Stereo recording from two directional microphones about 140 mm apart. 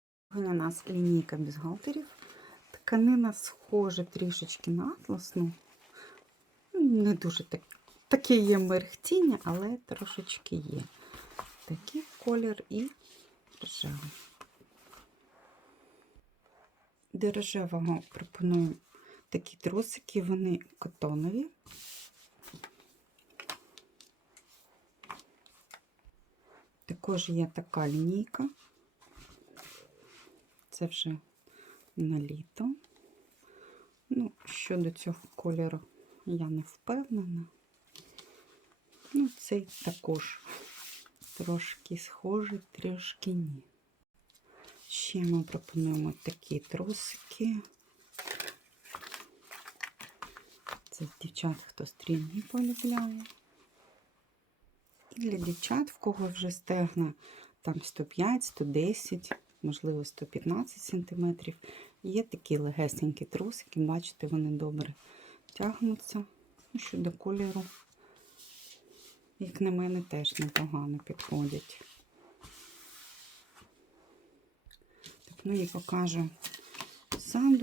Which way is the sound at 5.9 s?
25° right (ahead or behind).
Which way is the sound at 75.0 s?
45° right (ahead or behind).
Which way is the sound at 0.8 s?
20° right (ahead or behind).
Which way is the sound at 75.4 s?
60° right (ahead or behind).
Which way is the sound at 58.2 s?
45° right (ahead or behind).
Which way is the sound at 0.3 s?
35° right (ahead or behind).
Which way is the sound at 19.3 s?
60° right (ahead or behind).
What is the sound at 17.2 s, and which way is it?
Speech, 60° right (ahead or behind).